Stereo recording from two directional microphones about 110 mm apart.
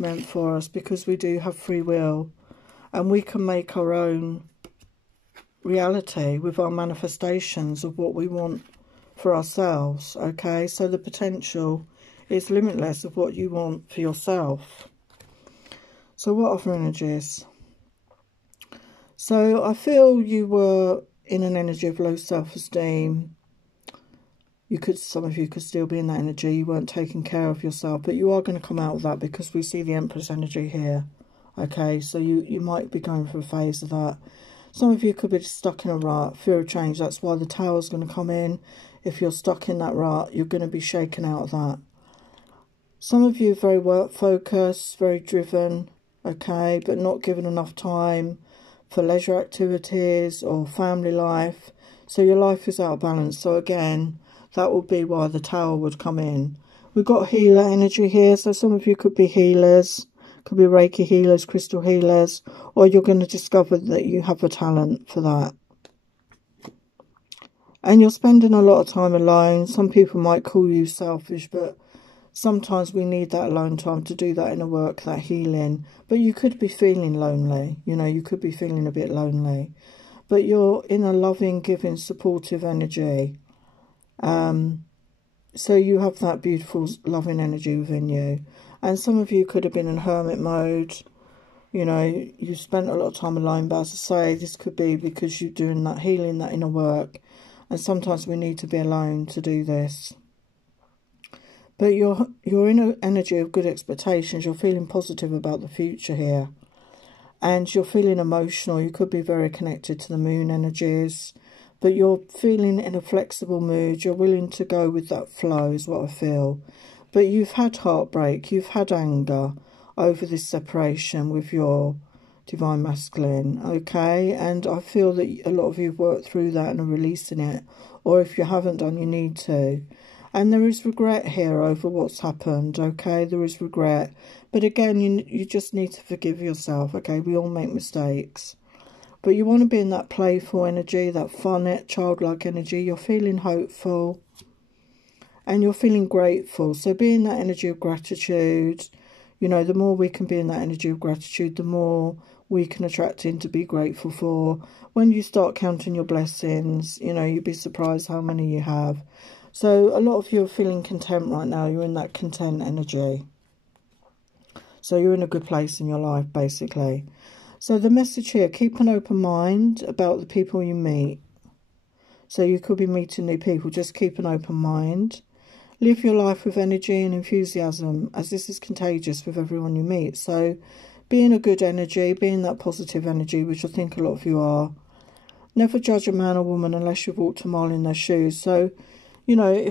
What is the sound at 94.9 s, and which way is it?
Speech, 40° left (ahead or behind).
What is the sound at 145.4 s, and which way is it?
Speech, 35° left (ahead or behind).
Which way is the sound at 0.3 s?
25° left (ahead or behind).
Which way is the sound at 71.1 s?
40° left (ahead or behind).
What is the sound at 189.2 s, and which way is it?
Speech, 25° left (ahead or behind).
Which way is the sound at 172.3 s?
35° left (ahead or behind).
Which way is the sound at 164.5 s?
35° left (ahead or behind).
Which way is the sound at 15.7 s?
25° left (ahead or behind).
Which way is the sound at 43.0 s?
35° left (ahead or behind).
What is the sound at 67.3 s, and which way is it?
Speech, 35° left (ahead or behind).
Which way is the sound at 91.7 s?
45° left (ahead or behind).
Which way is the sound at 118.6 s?
35° left (ahead or behind).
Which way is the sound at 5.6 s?
20° left (ahead or behind).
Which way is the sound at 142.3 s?
35° left (ahead or behind).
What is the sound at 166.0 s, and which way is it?
Speech, 30° left (ahead or behind).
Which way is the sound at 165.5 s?
25° left (ahead or behind).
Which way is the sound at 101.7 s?
35° left (ahead or behind).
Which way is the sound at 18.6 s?
30° left (ahead or behind).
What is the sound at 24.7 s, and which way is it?
Speech, 35° left (ahead or behind).